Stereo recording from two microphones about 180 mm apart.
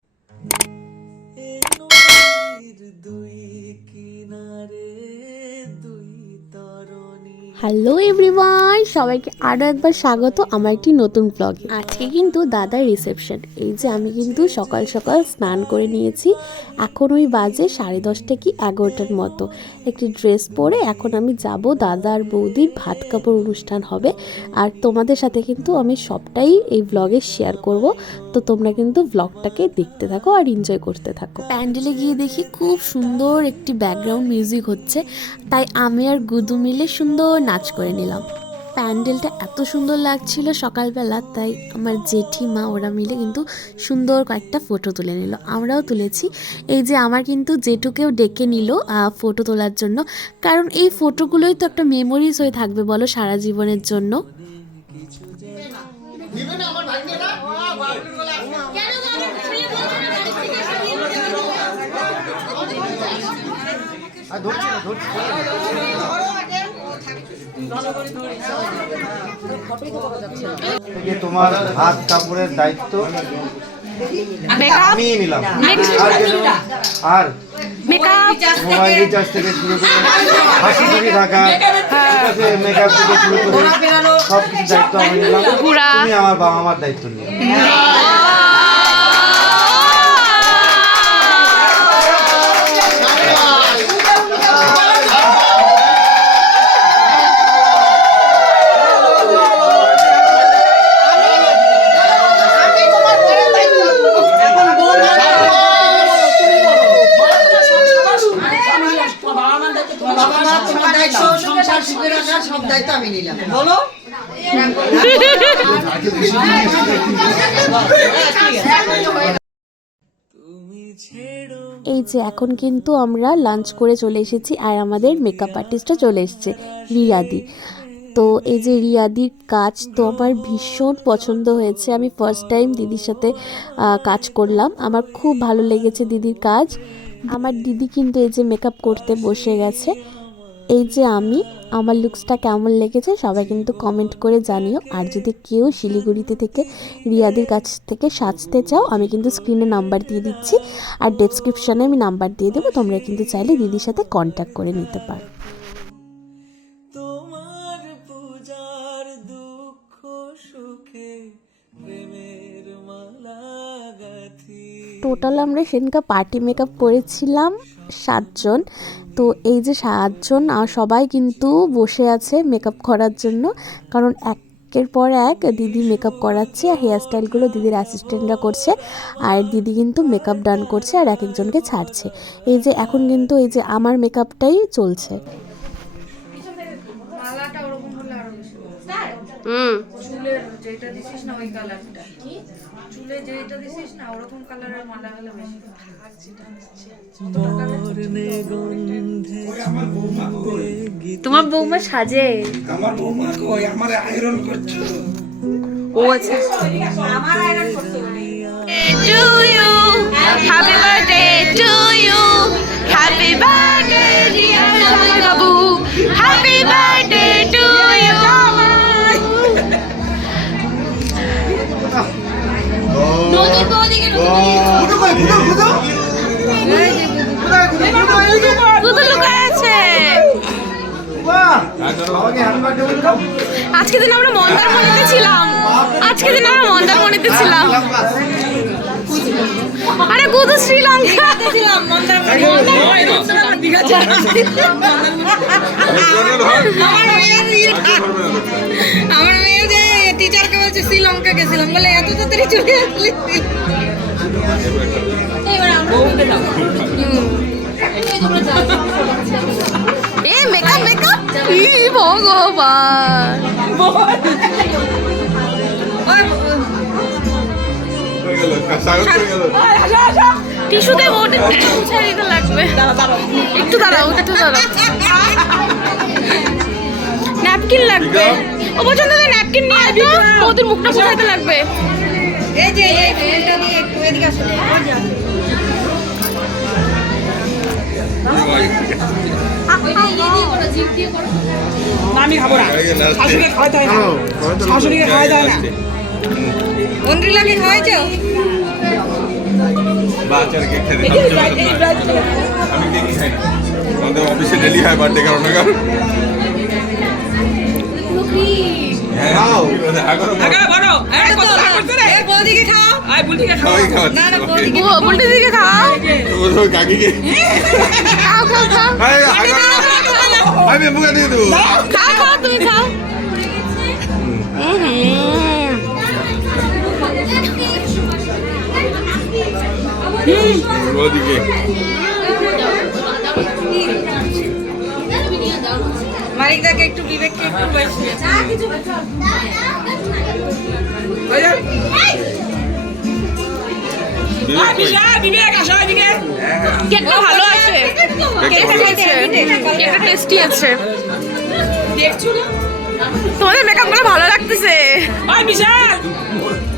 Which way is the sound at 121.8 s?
20° left (ahead or behind).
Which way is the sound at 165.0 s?
15° left (ahead or behind).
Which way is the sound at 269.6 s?
50° right (ahead or behind).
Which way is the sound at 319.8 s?
65° right (ahead or behind).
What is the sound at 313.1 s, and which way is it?
Speech, 75° right (ahead or behind).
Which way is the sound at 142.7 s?
25° left (ahead or behind).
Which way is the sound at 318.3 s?
25° right (ahead or behind).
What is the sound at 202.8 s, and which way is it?
Speech, 70° right (ahead or behind).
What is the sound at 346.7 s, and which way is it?
A woman's voice, 35° right (ahead or behind).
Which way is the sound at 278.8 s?
5° left (ahead or behind).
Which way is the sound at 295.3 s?
45° right (ahead or behind).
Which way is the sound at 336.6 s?
50° right (ahead or behind).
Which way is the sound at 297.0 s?
65° right (ahead or behind).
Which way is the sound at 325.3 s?
20° right (ahead or behind).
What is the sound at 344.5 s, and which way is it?
A woman's voice, 35° right (ahead or behind).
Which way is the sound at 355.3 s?
35° right (ahead or behind).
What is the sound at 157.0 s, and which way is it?
Music, 40° right (ahead or behind).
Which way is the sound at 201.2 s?
5° right (ahead or behind).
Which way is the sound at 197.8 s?
45° right (ahead or behind).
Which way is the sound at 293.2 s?
50° right (ahead or behind).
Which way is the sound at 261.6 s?
20° right (ahead or behind).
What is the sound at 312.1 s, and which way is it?
Yodeling, 45° right (ahead or behind).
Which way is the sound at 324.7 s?
40° right (ahead or behind).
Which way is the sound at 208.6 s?
5° right (ahead or behind).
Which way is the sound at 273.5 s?
15° right (ahead or behind).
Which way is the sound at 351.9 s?
65° right (ahead or behind).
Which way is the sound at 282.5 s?
65° right (ahead or behind).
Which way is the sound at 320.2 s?
65° right (ahead or behind).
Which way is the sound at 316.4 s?
30° left (ahead or behind).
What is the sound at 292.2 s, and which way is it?
Speech, 45° right (ahead or behind).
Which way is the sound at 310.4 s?
80° right.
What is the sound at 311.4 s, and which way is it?
Chatter, 45° right (ahead or behind).